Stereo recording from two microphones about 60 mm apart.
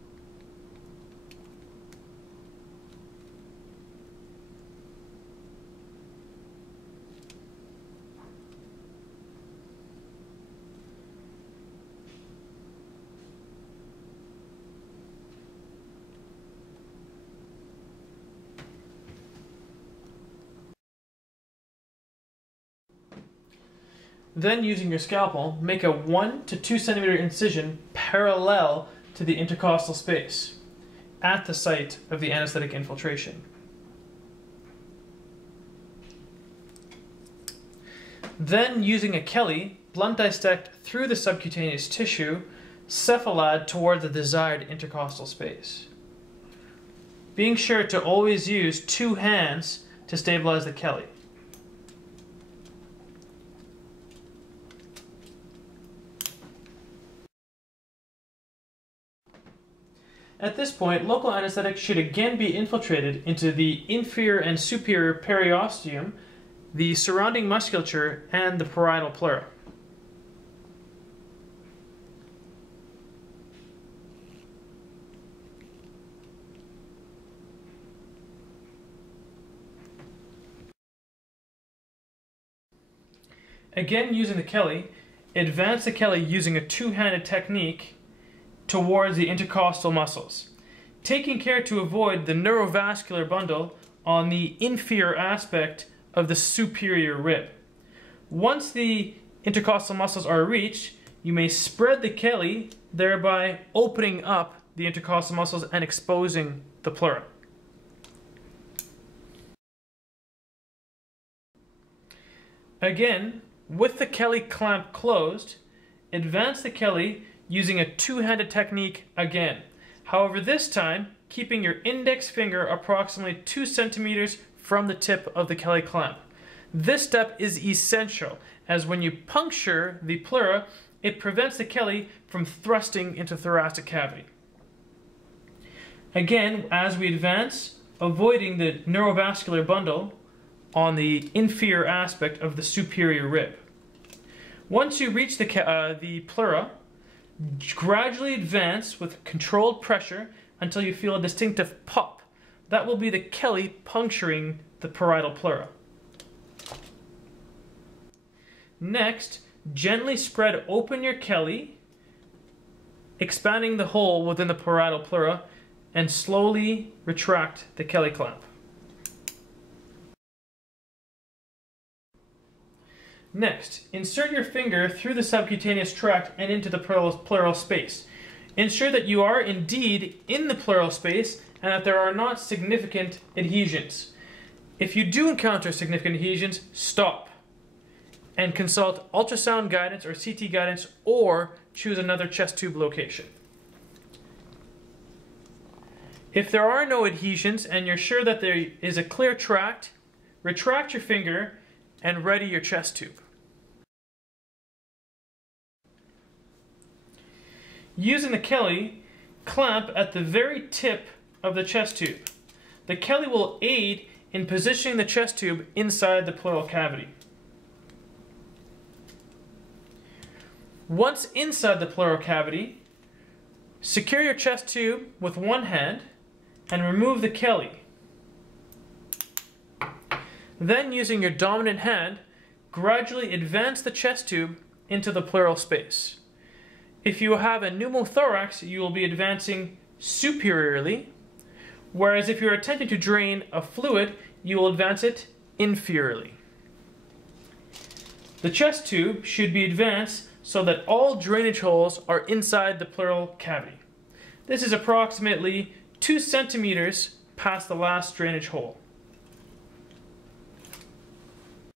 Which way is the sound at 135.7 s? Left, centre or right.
Right.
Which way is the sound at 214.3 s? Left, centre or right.
Right.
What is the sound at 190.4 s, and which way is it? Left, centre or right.
Speech, right.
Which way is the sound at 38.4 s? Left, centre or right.
Centre.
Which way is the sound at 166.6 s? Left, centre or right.
Right.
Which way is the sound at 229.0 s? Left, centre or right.
Right.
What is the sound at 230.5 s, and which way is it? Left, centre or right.
Speech, right.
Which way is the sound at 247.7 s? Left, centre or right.
Centre.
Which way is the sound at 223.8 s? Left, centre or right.
Right.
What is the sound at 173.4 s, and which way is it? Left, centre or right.
Speech, right.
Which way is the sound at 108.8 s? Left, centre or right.
Centre.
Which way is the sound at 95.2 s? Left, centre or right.
Right.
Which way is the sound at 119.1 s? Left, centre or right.
Right.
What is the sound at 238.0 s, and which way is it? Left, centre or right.
Speech, right.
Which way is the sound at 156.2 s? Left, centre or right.
Centre.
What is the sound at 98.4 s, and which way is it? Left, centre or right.
Speech, right.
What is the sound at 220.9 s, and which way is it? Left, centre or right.
Speech, right.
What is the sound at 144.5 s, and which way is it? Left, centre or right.
Speech, right.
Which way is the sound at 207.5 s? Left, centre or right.
Right.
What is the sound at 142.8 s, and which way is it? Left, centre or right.
Speech, right.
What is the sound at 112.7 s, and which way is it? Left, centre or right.
Speech, right.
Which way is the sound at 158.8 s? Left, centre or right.
Right.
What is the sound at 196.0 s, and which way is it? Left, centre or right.
A man's voice, right.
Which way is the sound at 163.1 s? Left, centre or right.
Right.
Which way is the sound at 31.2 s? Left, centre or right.
Centre.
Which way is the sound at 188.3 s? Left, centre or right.
Right.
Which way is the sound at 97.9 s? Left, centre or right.
Right.